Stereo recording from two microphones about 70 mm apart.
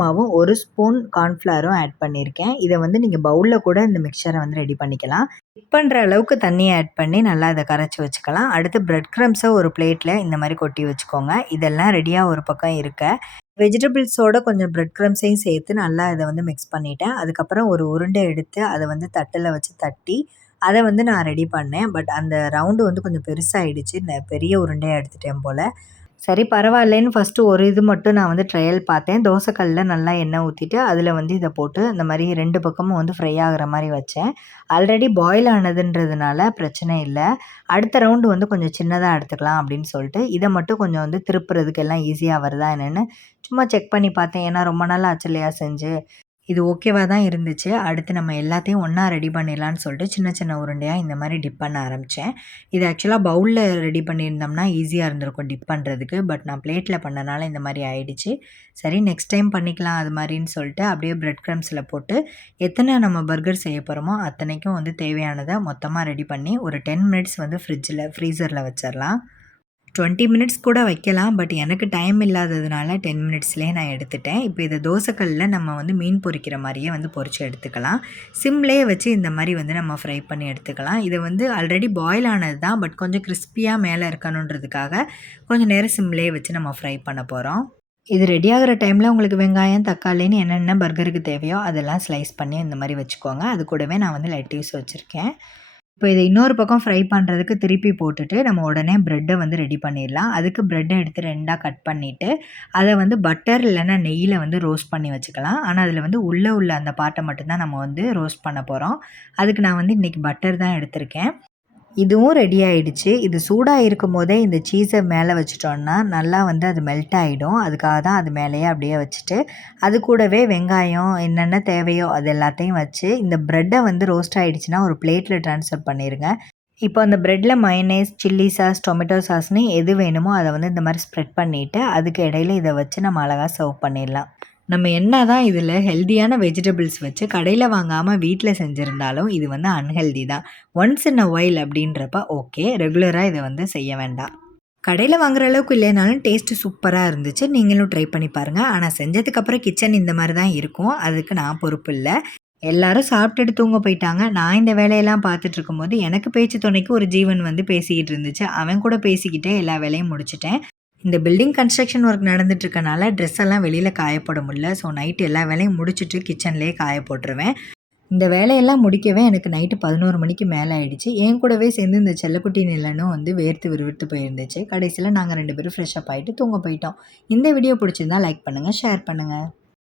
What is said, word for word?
மாவும் ஒரு spoon கார்ன்ஃப்ளவரும் add பண்ணியிருக்கேன். இதை வந்து நீங்கள் பவுலில் கூட இந்த மிக்சரை வந்து ரெடி பண்ணிக்கலாம். மிக்ஸ் பண்ணுற அளவுக்கு தண்ணியை ஆட் பண்ணி நல்லா இதை கரைச்சி வச்சுக்கலாம். அடுத்து பிரெட் க்ரம்ஸை ஒரு பிளேட்டில் இந்த மாதிரி கொட்டி வச்சுக்கோங்க. இதெல்லாம் ரெடியாக ஒரு பக்கம் இருக்க வெஜிடபிள்ஸோட கொஞ்சம் பிரெட் க்ரம்ஸையும் சேர்த்து நல்லா இதை வந்து மிக்ஸ் பண்ணிவிட்டேன். அதுக்கப்புறம் ஒரு உருண்டை எடுத்து அதை வந்து தட்டில் வச்சு தட்டி அதை வந்து நான் ரெடி பண்ணேன். பட் அந்த ரவுண்டு வந்து கொஞ்சம் பெருசாகிடுச்சு, பெரிய உருண்டையாக எடுத்துட்டேன் போல். சரி பரவாயில்லன்னு ஃபஸ்ட்டு ஒரு இது மட்டும் நான் வந்து ட்ரையல் பார்த்தேன். தோசைக்கல்லில் நல்லா எண்ணெய் ஊற்றிட்டு அதில் வந்து இதை போட்டு இந்த மாதிரி ரெண்டு பக்கமும் வந்து ஃப்ரை ஆகிற மாதிரி வச்சேன். ஆல்ரெடி பாயில் ஆனதுன்றதுனால பிரச்சனை இல்லை. அடுத்த ரவுண்டு வந்து கொஞ்சம் சின்னதாக எடுத்துக்கலாம் அப்படின்னு சொல்லிட்டு இதை மட்டும் கொஞ்சம் வந்து திருப்புறதுக்கு எல்லாம் ஈஸியாக வருதா என்னென்னு சும்மா செக் பண்ணி பார்த்தேன். ஏன்னா ரொம்ப நாள் ஆச்சு இல்லையா செஞ்சு, இது ஓகேவாக தான் இருந்துச்சு. அடுத்து நம்ம எல்லாத்தையும் ஒன்றா ரெடி பண்ணிடலான்னு சொல்லிட்டு சின்ன சின்ன உருண்டையாக இந்த மாதிரி டிப் பண்ண ஆரம்பித்தேன். இது ஆக்சுவலாக பவுலில் ரெடி பண்ணியிருந்தோம்னா ஈஸியாக இருந்திருக்கும் டிப் பண்ணுறதுக்கு. பட் நான் பிளேட்டில் பண்ணனால இந்த மாதிரி ஆயிடுச்சு. சரி நெக்ஸ்ட் டைம் பண்ணிக்கலாம் அது மாதிரின்னு சொல்லிட்டு அப்படியே பிரெட் க்ரம்ஸில் போட்டு எத்தனை நம்ம பர்கர் செய்ய போகிறோமோ அத்தனைக்கும் வந்து தேவையானதை மொத்தமாக ரெடி பண்ணி ஒரு டென் மினிட்ஸ் வந்து ஃப்ரிட்ஜில் ஃப்ரீசரில் வச்சிடலாம். டுவெண்ட்டி மினிட்ஸ் கூட வைக்கலாம். பட் எனக்கு டைம் இல்லாததுனால டென் மினிட்ஸ்லேயே நான் எடுத்துட்டேன். இப்போ இதை தோசைக்கல்லில் நம்ம வந்து மீன் பொரிக்கிற மாதிரியே வந்து பொரித்து எடுத்துக்கலாம். சிம்லேயே வச்சு இந்த மாதிரி வந்து நம்ம ஃப்ரை பண்ணி எடுத்துக்கலாம். இது வந்து ஆல்ரெடி பாயில் ஆனது தான், பட் கொஞ்சம் கிறிஸ்பியாக மேலே இருக்கணுன்றதுக்காக கொஞ்சம் நேரம் சிம்லேயே வச்சு நம்ம ஃப்ரை பண்ண போகிறோம். இது ரெடி ஆகிற டைமில் உங்களுக்கு வெங்காயம் தக்காளின்னு என்னென்ன பர்கருக்கு தேவையோ அதெல்லாம் ஸ்லைஸ் பண்ணி இந்த மாதிரி வச்சுக்கோங்க. அது கூடவே நான் வந்து லெட்டீஸ் வச்சுருக்கேன். இப்போ இதை இன்னொரு பக்கம் ஃப்ரை பண்ணுறதுக்கு திருப்பி போட்டுட்டு நம்ம உடனே ப்ரெட்டை வந்து ரெடி பண்ணிடலாம். அதுக்கு ப்ரெட்டை எடுத்து ரெண்டாக கட் பண்ணிவிட்டு அதை வந்து பட்டர் இல்லைன்னா நெய்யில் வந்து ரோஸ்ட் பண்ணி வச்சுக்கலாம். ஆனால் அதில் வந்து உள்ளே உள்ள அந்த பார்ட்டை மட்டும்தான் நம்ம வந்து ரோஸ்ட் பண்ண போகிறோம். அதுக்கு நான் வந்து இன்றைக்கி பட்டர் தான் எடுத்திருக்கேன். இதுவும் ரெடி ஆகிடுச்சு. இது சூடாக இருக்கும் போதே இந்த சீஸை மேலே வச்சுட்டோன்னா நல்லா வந்து அது மெல்ட் ஆகிடும். அதுக்காக தான் அது மேலேயே அப்படியே வச்சுட்டு அது கூடவே வெங்காயம் என்னென்ன தேவையோ அது எல்லாத்தையும் வச்சு இந்த ப்ரெட்டை வந்து ரோஸ்ட் ஆகிடுச்சுன்னா ஒரு பிளேட்டில் ட்ரான்ஸ்ஃபர் பண்ணிடுங்க. இப்போ அந்த ப்ரெட்டில் மயனேஸ் சில்லி சாஸ் டொமேட்டோ சாஸ்னு எது வேணுமோ அதை வந்து இந்த மாதிரி ஸ்ப்ரெட் பண்ணிவிட்டு அதுக்கு இடையில இதை வச்சு நம்ம அழகாக சர்வ் பண்ணிடலாம். நம்ம என்ன தான் இதில் ஹெல்த்தியான வெஜிடபிள்ஸ் வச்சு கடையில் வாங்காமல் வீட்டில் செஞ்சுருந்தாலும் இது வந்து அன்ஹெல்தி தான். ஒன்ஸ் இன் அ வைல் அப்படின்றப்ப ஓகே, ரெகுலராக இதை வந்து செய்ய வேண்டாம். கடையில் வாங்குற அளவுக்கு இல்லைனாலும் டேஸ்ட்டு சூப்பராக இருந்துச்சு. நீங்களும் ட்ரை பண்ணி பாருங்கள். ஆனால் செஞ்சதுக்கப்புறம் கிச்சன் இந்த மாதிரி தான் இருக்கும். அதுக்கு நான் பொறுப்பு இல்லை. எல்லாரும் சாப்பிட்டுட்டு தூங்க போயிட்டாங்க. நான் இந்த வேலையெல்லாம் பார்த்துட்டு இருக்கும்போது எனக்கு பேச்சு துணைக்கு ஒரு ஜீவன் வந்து பேசிக்கிட்டு இருந்துச்சு. அவன் கூட பேசிக்கிட்டே எல்லா வேலையும் முடிச்சிட்டேன். இந்த பில்டிங் கன்ஸ்ட்ரக்ஷன் ஒர்க் நடந்துட்டுருக்கனால ட்ரெஸ் எல்லாம் வெளியில் காயப்பட முடியல. ஸோ நைட்டு எல்லா வேலையும் முடிச்சுட்டு கிச்சன்லேயே காய போட்டுருவேன். இந்த வேலையெல்லாம் முடிக்கவே எனக்கு நைட்டு பதினோரு மணிக்கு மேலே ஆகிடுச்சு. என் கூடவே சேர்ந்து இந்த செல்லக்குட்டி நிலனும் வந்து வேர்த்து விறுவிறுத்து போயிருந்துச்சு. கடைசியில் நாங்கள் ரெண்டு பேரும் ஃப்ரெஷ்ஷப் ஆகிட்டு தூங்க போயிட்டோம். இந்த வீடியோ பிடிச்சிருந்தா லைக் பண்ணுங்கள், ஷேர் பண்ணுங்கள்.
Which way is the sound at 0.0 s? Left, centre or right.
Left.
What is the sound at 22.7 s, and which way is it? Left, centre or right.
Speech, centre.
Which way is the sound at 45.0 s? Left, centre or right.
Left.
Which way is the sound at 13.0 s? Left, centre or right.
Left.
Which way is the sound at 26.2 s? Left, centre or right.
Left.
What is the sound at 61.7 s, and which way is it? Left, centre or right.
Speech, left.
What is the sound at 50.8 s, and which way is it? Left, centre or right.
Speech, left.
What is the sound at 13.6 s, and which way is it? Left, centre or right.
Speech, centre.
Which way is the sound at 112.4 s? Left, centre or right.
Left.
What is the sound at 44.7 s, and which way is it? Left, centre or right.
Speech, left.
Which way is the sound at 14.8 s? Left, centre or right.
Centre.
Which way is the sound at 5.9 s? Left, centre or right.
Left.